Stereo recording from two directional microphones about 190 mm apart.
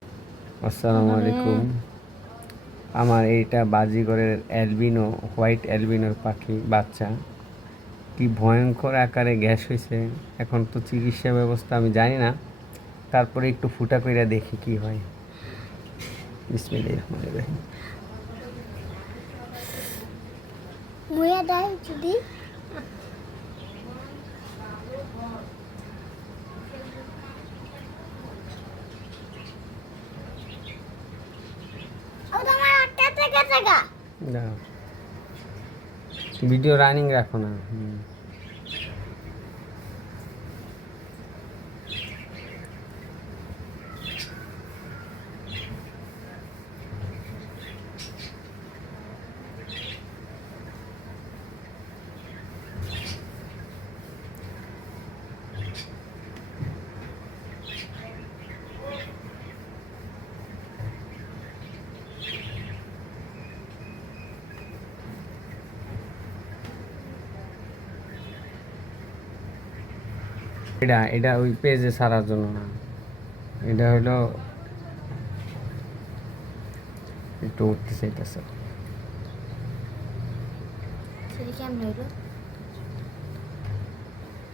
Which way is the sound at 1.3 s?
5° right (ahead or behind).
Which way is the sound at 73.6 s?
15° left (ahead or behind).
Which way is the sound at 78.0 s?
10° left (ahead or behind).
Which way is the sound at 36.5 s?
20° left (ahead or behind).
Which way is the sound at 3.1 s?
10° left (ahead or behind).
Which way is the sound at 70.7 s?
15° left (ahead or behind).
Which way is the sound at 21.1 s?
20° left (ahead or behind).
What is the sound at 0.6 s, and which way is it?
Speech, 15° left (ahead or behind).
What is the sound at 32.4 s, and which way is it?
Child singing, 40° left (ahead or behind).